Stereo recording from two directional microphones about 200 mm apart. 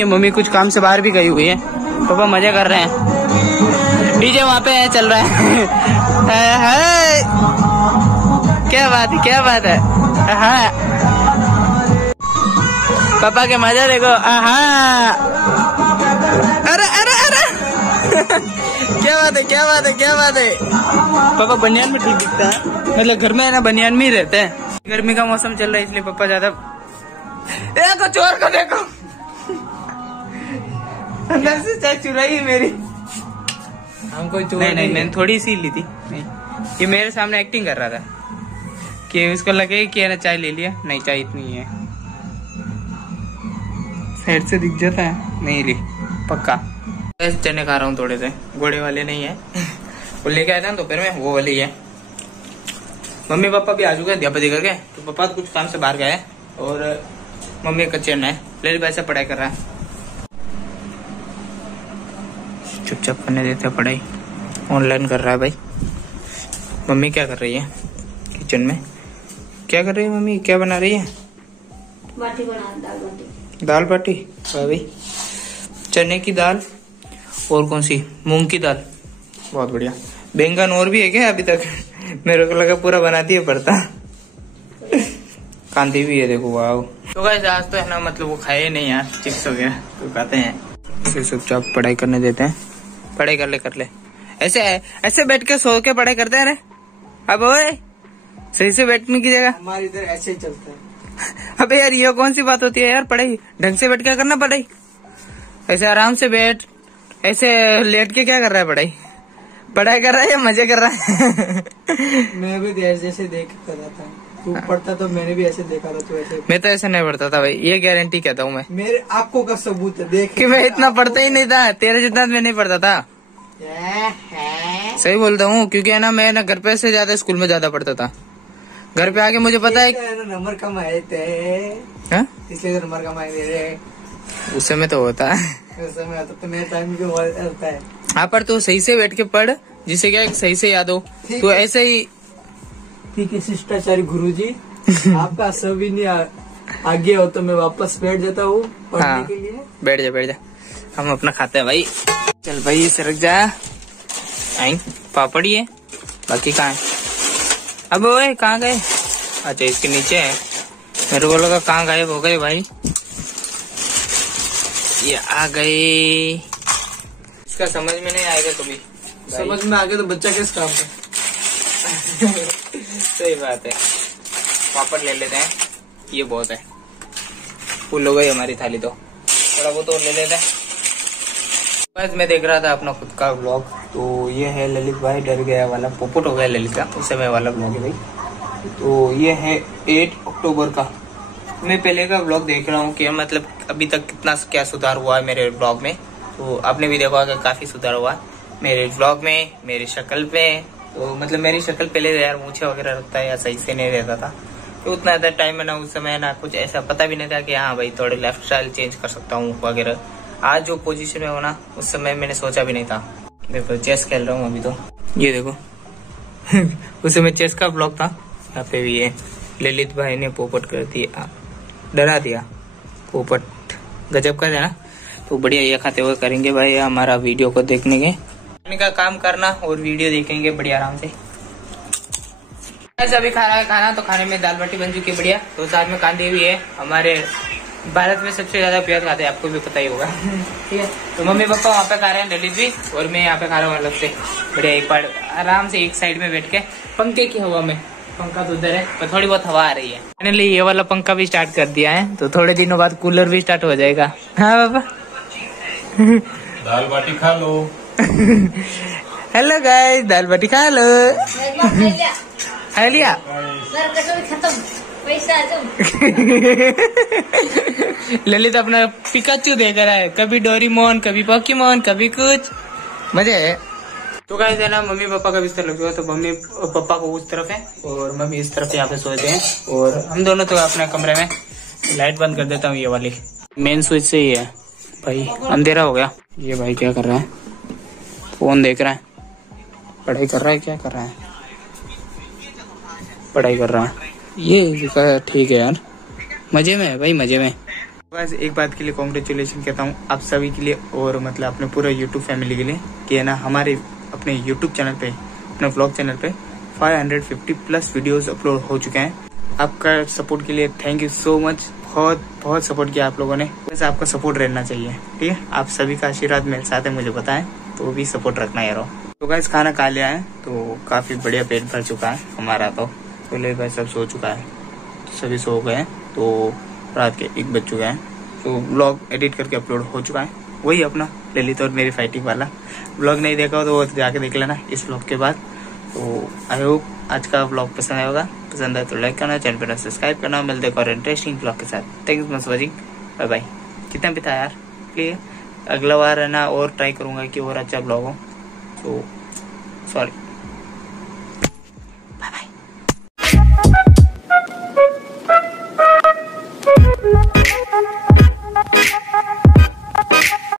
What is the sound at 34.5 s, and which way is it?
Speech, centre (ahead or behind).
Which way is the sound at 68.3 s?
10° left (ahead or behind).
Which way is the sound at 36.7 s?
10° left (ahead or behind).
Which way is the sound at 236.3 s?
5° right (ahead or behind).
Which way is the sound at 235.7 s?
15° right (ahead or behind).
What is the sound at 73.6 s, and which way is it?
Speech, 5° left (ahead or behind).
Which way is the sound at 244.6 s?
10° right (ahead or behind).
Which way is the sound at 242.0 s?
10° right (ahead or behind).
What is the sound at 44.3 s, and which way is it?
A man's voice, 10° left (ahead or behind).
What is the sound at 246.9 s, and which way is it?
A woman's voice, 20° right (ahead or behind).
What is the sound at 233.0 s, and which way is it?
A woman's voice, 10° right (ahead or behind).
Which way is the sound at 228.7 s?
Centre (ahead or behind).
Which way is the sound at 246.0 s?
5° left (ahead or behind).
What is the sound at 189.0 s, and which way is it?
Speech, 10° left (ahead or behind).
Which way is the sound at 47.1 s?
Centre (ahead or behind).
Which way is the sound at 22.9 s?
30° left (ahead or behind).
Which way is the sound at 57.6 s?
5° left (ahead or behind).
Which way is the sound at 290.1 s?
20° left (ahead or behind).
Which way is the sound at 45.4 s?
10° left (ahead or behind).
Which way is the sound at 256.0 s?
5° left (ahead or behind).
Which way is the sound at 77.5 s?
Centre (ahead or behind).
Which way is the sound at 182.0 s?
5° right (ahead or behind).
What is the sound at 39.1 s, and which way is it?
Speech, centre (ahead or behind).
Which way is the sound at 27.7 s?
15° right (ahead or behind).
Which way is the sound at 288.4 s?
5° left (ahead or behind).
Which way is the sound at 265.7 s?
10° left (ahead or behind).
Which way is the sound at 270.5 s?
30° left (ahead or behind).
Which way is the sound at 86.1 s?
10° right (ahead or behind).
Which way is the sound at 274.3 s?
10° right (ahead or behind).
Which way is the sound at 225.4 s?
5° left (ahead or behind).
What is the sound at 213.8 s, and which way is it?
Speech, 10° right (ahead or behind).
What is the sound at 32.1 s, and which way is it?
A man's voice, 5° left (ahead or behind).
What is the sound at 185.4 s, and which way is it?
Speech, 10° left (ahead or behind).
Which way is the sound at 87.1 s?
5° left (ahead or behind).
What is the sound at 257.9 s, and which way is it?
Speech, 10° left (ahead or behind).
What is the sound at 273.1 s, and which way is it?
Speech, 15° left (ahead or behind).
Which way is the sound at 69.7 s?
5° left (ahead or behind).